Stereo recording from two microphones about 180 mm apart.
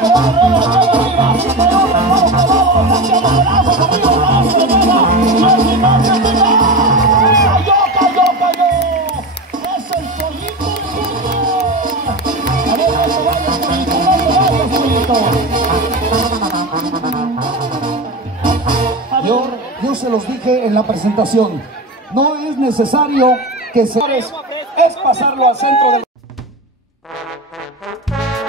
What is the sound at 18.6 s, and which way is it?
Music, 50° right (ahead or behind).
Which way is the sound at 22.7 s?
30° right (ahead or behind).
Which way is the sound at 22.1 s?
55° right (ahead or behind).